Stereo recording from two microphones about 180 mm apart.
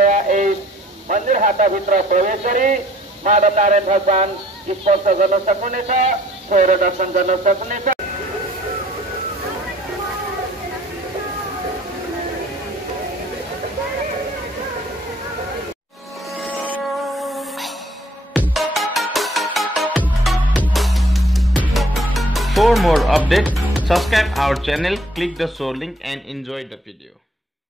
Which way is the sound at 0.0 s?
45° right (ahead or behind).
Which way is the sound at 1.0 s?
45° right (ahead or behind).